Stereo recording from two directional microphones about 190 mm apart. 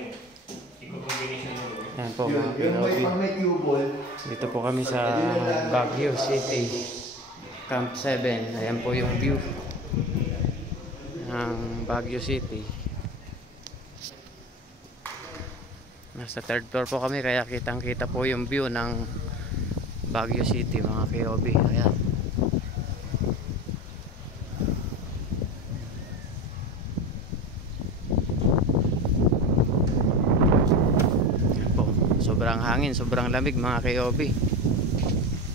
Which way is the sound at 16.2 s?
5° left (ahead or behind).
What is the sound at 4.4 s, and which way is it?
A man's voice, 10° right (ahead or behind).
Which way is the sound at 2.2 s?
15° right (ahead or behind).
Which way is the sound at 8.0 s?
5° left (ahead or behind).